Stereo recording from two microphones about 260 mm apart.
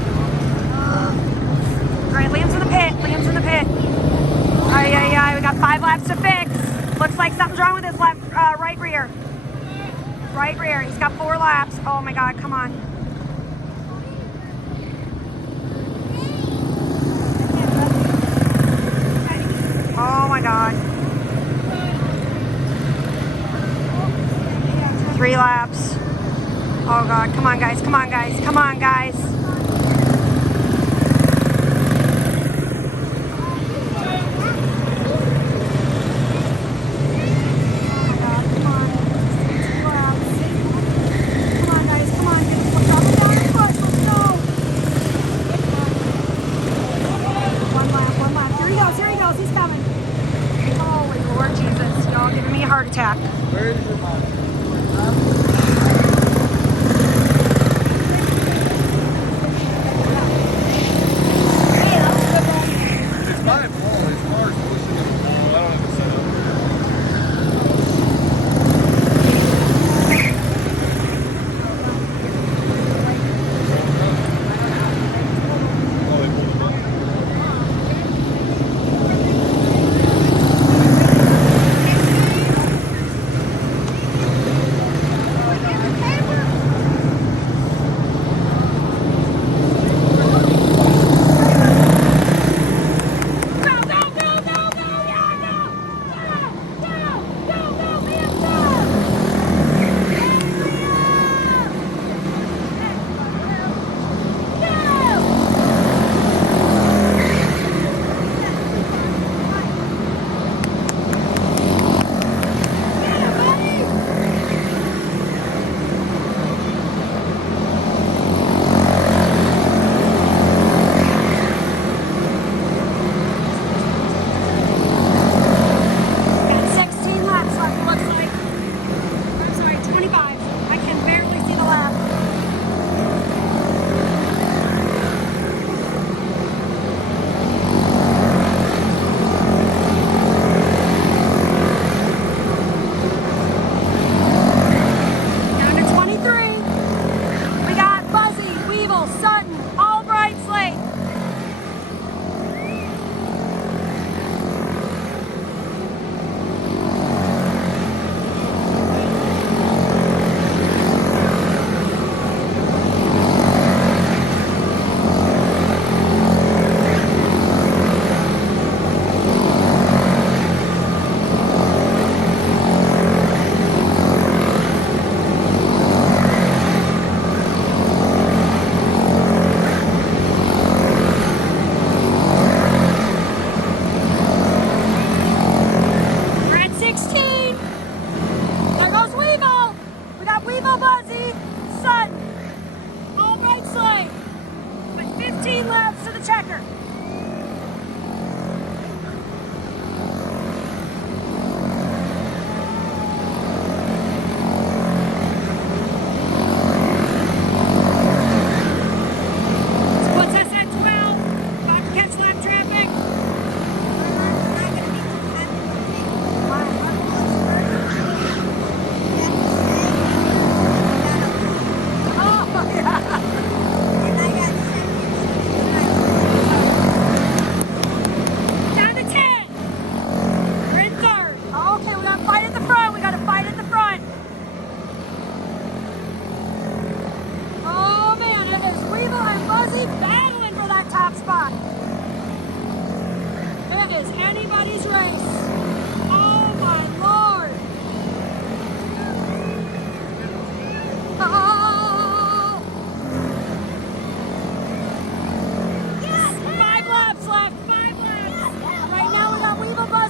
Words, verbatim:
All right, Liam's in the pit. Liam's in the pit. Aye, aye, aye. We got five laps to fix. Looks like something's wrong with his left, uh, right rear. Right rear. He's got four laps. Oh my God, come on. Oh my God. Three laps. Oh God, come on guys, come on guys, come on guys. Attack. Where is your mom? It's my fault. His car's pushing the ball. I don't have it set up. Five laps left, five laps. Right now we got Weevil Buzz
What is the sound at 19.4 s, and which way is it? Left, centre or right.
Vehicle, centre.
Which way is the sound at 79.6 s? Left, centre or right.
Left.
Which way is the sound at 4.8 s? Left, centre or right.
Centre.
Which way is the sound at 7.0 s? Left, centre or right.
Centre.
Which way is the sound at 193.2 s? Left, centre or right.
Right.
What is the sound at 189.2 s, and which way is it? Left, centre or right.
Vehicle, centre.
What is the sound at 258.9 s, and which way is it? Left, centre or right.
Vehicle, right.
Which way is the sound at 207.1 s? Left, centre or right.
Centre.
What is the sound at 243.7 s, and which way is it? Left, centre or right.
Speech, centre.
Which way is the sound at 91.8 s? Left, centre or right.
Centre.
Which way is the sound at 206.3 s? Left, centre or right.
Centre.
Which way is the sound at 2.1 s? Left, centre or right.
Centre.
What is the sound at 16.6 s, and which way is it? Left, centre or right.
Vehicle, centre.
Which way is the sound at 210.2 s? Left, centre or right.
Right.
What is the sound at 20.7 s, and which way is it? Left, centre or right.
Vehicle, centre.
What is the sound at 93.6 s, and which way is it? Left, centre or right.
Vehicle, left.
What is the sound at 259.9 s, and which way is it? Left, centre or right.
Music, centre.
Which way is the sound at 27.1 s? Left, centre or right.
Centre.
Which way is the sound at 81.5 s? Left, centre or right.
Centre.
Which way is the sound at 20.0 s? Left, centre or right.
Centre.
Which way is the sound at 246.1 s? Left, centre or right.
Right.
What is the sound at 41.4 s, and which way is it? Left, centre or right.
Vehicle, centre.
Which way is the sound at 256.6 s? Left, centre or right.
Right.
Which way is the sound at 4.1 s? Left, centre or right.
Centre.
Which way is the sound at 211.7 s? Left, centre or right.
Right.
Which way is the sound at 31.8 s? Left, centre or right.
Centre.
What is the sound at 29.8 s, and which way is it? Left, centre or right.
Vehicle, centre.